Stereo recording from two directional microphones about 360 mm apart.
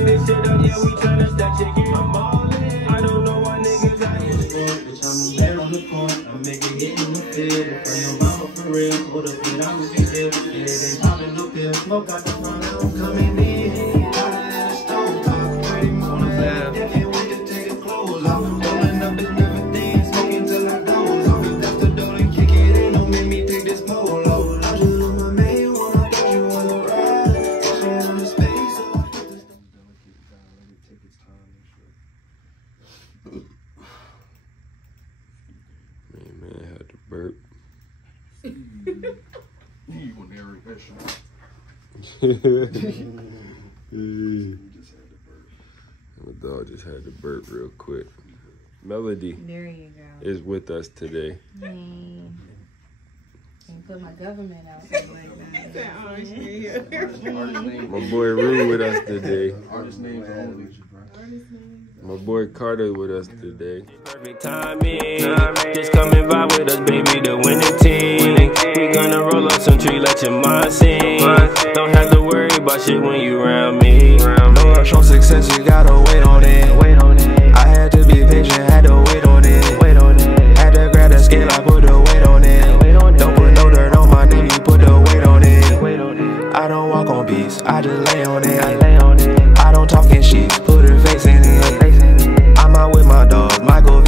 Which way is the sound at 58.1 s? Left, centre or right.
Centre.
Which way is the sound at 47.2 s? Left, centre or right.
Centre.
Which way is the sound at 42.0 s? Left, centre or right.
Centre.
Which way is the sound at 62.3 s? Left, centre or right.
Centre.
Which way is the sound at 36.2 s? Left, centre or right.
Centre.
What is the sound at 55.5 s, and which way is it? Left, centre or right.
A woman's voice, centre.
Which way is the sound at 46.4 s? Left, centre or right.
Centre.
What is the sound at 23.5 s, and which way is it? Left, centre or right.
Music, left.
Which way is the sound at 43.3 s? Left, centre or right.
Centre.